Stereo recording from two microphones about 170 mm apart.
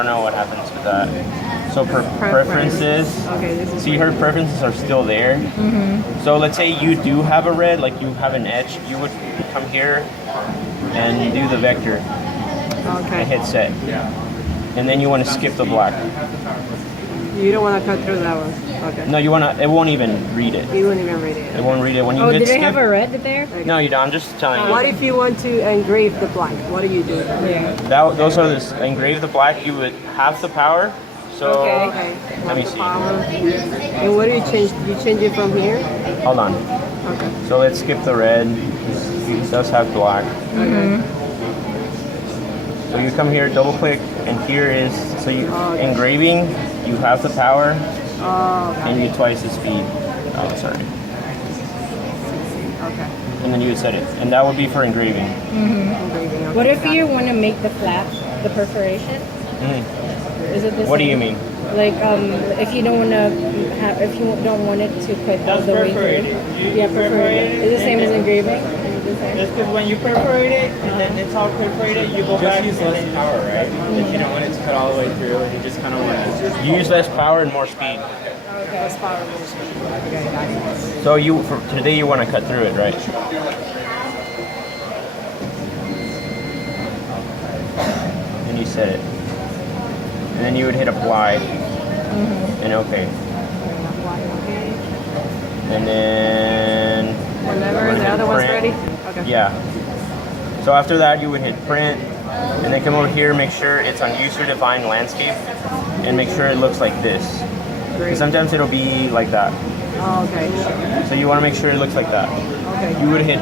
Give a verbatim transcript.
I don't know what happens with that. So her preferences, okay, this is see her preferences are still there. Mm-hmm. So let's say you do have a red, like you have an etch, you would come here and do the vector. Okay. And hit set. And then you want to skip the black. You don't want to cut through that one. Okay. No, you want to. It won't even read it. It won't even read it. It won't read it when you oh, hit skip. Oh, did they have a red there? Okay. No, you don't. I'm just telling you. What if you want to engrave the black? What do you do? Yeah. That those are this engrave the black. You would have the power. So okay. okay. Let me see. Power. And what do you change? You change it from here? Hold on. Okay. So let's skip the red. It does have black. Okay. So you come here, double click, and here is so you oh, okay. engraving. You have the power, oh, okay. and you twice the speed. Oh, sorry. Okay. And then you would set it, and that would be for engraving. Mm-hmm. Engraving. Okay. What if you want to make the flap, the perforation? Mm-hmm. Is it the What same? do you mean? Like, um, if you don't want to have, if you don't want it to cut all the way through. Yeah, perforated. Is it the same as engraving? Just because when you perforate it, and then it's all perforated, you go just back use less and power, right? Mm-hmm. If you don't want it to cut all the way through, and you just kind of want to... You use less power and more speed. Okay, less power and more speed. Okay. So you, for today you want to cut through it, right? And you set it. And then you would hit apply. Mm-hmm. And okay. And then... Whenever the other one's ready? Okay. Yeah. So after that, you would hit print, and then come over here, make sure it's on user-defined landscape, and make sure it looks like this. Because sometimes it'll be like that. Oh, okay. So you want to make sure it looks like that. Okay. You would hit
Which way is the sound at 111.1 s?
20° left (ahead or behind).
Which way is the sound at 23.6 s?
30° left (ahead or behind).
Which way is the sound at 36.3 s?
20° left (ahead or behind).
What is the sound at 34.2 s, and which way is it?
Speech, 15° left (ahead or behind).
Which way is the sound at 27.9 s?
25° left (ahead or behind).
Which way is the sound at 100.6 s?
25° left (ahead or behind).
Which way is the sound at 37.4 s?
20° left (ahead or behind).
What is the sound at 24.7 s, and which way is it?
Speech, 20° left (ahead or behind).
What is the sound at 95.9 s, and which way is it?
Organ, 25° left (ahead or behind).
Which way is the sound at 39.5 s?
20° left (ahead or behind).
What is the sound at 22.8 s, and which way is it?
Speech, 40° left (ahead or behind).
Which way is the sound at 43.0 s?
20° left (ahead or behind).